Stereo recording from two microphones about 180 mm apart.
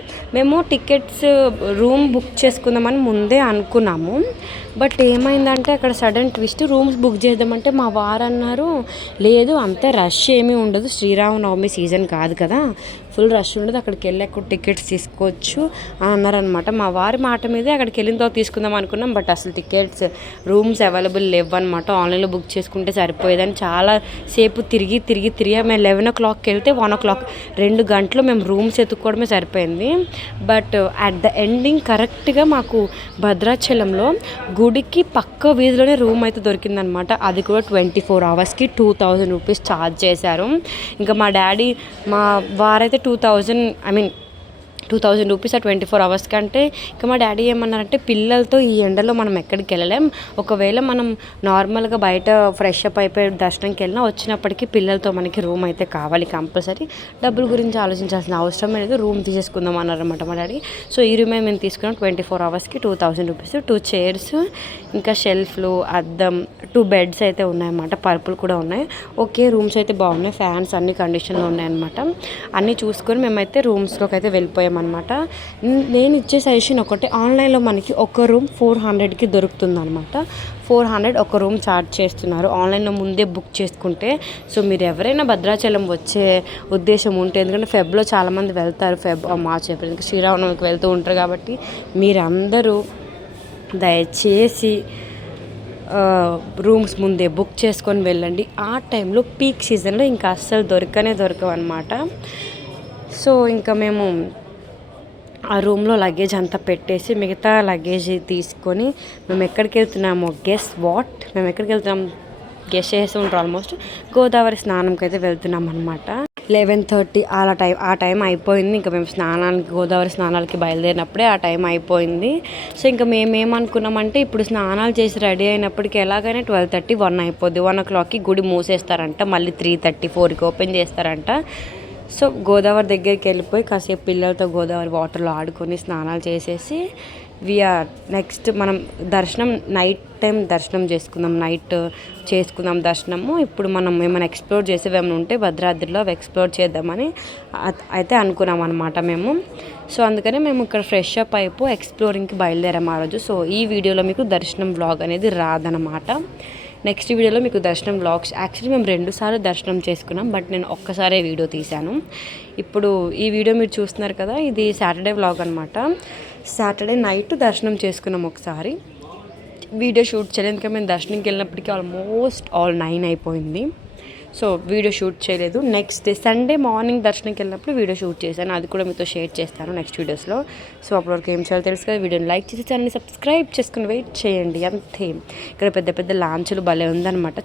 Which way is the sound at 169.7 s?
10° left (ahead or behind).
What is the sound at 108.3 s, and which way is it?
Speech, 20° left (ahead or behind).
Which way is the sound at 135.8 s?
10° right (ahead or behind).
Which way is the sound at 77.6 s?
25° left (ahead or behind).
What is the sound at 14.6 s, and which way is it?
A woman's voice, 50° left (ahead or behind).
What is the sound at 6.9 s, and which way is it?
Speech, 40° left (ahead or behind).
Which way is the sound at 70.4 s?
30° left (ahead or behind).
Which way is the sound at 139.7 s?
15° left (ahead or behind).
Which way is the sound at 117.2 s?
20° left (ahead or behind).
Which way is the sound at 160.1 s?
45° right (ahead or behind).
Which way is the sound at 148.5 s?
5° right (ahead or behind).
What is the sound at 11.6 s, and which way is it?
A woman's voice, 45° left (ahead or behind).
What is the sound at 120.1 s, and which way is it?
A woman's voice, 25° right (ahead or behind).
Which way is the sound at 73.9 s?
20° left (ahead or behind).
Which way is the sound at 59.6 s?
5° left (ahead or behind).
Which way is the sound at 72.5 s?
5° left (ahead or behind).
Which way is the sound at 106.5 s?
10° right (ahead or behind).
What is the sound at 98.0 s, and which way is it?
A woman's voice, 20° right (ahead or behind).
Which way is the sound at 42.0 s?
10° right (ahead or behind).